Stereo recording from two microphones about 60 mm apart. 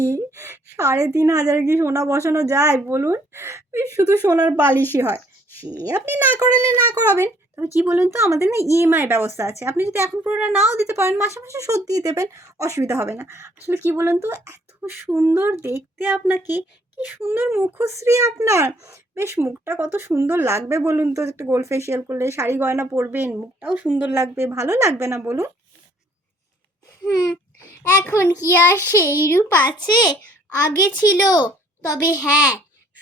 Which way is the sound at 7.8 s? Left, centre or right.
Right.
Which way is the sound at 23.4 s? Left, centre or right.
Right.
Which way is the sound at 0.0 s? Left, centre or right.
Right.